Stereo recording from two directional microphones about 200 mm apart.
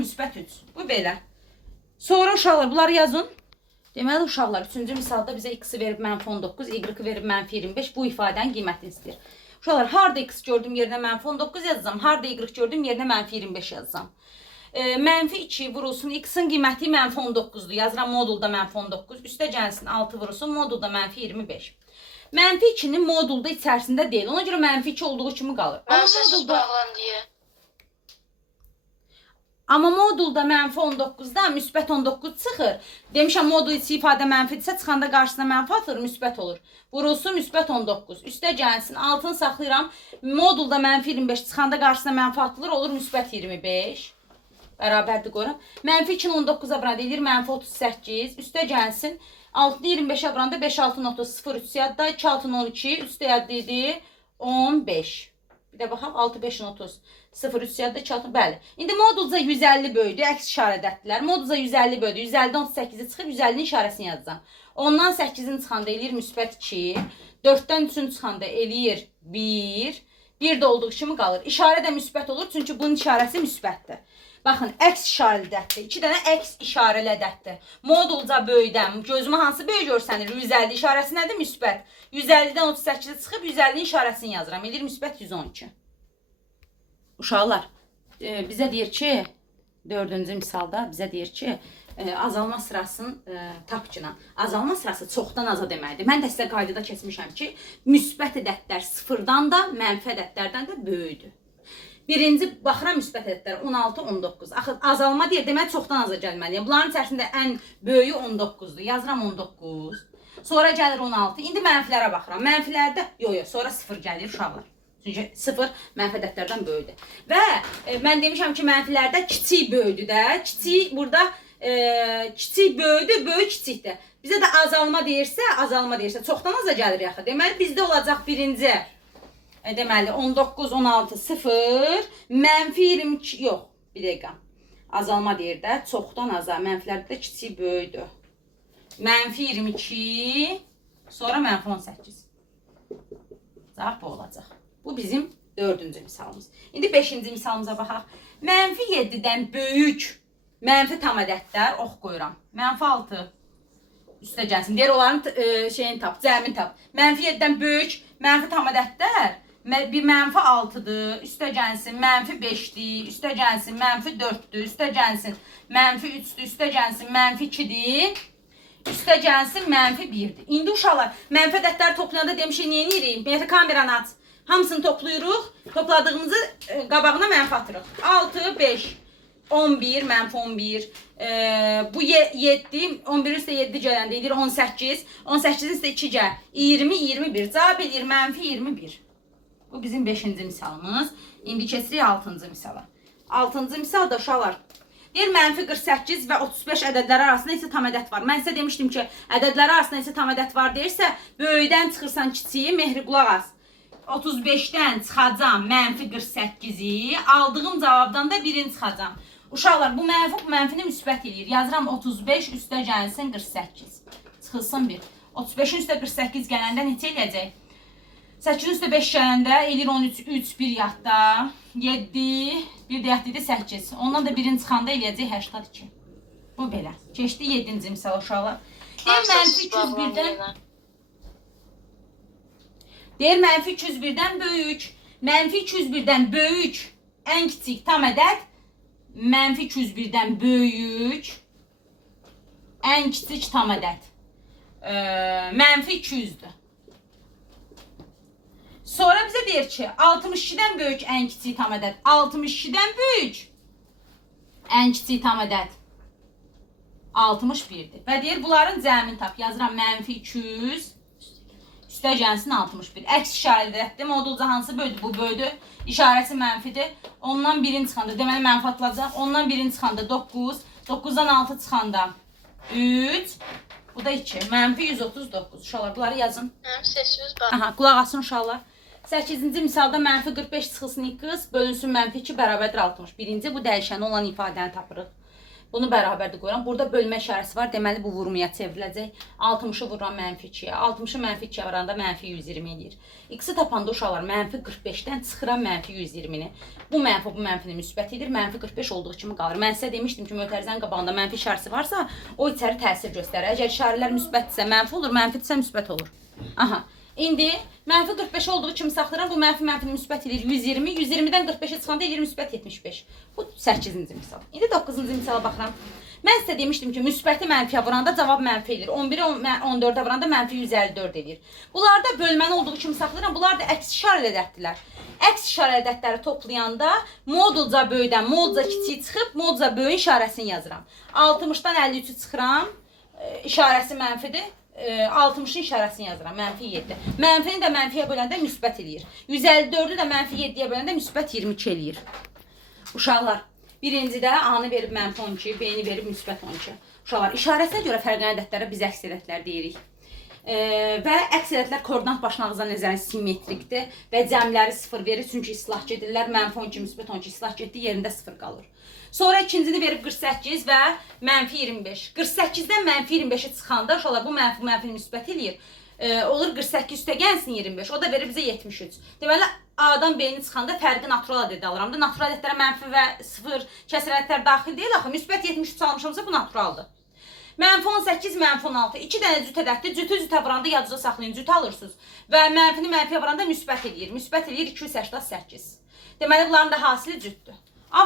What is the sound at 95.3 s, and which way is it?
A woman's voice, 10° right (ahead or behind).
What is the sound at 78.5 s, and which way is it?
A woman's voice, 5° right (ahead or behind).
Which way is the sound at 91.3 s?
10° right (ahead or behind).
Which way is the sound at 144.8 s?
10° right (ahead or behind).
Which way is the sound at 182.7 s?
10° right (ahead or behind).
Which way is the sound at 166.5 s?
5° right (ahead or behind).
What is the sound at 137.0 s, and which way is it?
A woman's voice, 10° right (ahead or behind).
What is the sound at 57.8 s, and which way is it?
A woman's voice, 5° right (ahead or behind).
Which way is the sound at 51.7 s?
Centre (ahead or behind).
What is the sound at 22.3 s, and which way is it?
A woman's voice, centre (ahead or behind).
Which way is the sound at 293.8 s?
5° right (ahead or behind).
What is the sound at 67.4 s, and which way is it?
A woman's voice, centre (ahead or behind).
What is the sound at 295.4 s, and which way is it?
A woman's voice, centre (ahead or behind).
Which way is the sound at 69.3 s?
Centre (ahead or behind).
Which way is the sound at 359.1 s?
10° right (ahead or behind).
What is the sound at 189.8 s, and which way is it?
A woman's voice, 10° right (ahead or behind).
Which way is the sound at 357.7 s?
10° right (ahead or behind).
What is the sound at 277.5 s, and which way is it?
A woman's voice, centre (ahead or behind).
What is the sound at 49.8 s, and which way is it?
A woman's voice, centre (ahead or behind).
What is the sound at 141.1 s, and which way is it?
A woman's voice, 10° right (ahead or behind).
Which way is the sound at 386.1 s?
Centre (ahead or behind).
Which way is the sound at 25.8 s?
30° left (ahead or behind).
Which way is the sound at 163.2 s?
10° right (ahead or behind).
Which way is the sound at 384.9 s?
Centre (ahead or behind).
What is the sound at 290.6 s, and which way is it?
A woman's voice, 5° right (ahead or behind).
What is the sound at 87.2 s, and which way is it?
Speech, 15° right (ahead or behind).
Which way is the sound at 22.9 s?
Centre (ahead or behind).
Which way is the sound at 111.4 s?
10° right (ahead or behind).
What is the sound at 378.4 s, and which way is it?
A woman's voice, centre (ahead or behind).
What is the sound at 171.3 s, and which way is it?
Speech, 10° right (ahead or behind).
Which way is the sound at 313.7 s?
Centre (ahead or behind).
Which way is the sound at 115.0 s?
10° right (ahead or behind).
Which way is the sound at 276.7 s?
25° left (ahead or behind).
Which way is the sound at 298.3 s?
Centre (ahead or behind).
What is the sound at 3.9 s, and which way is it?
Speech, centre (ahead or behind).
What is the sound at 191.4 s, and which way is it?
A woman's voice, 10° right (ahead or behind).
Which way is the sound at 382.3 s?
Centre (ahead or behind).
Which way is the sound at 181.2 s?
10° right (ahead or behind).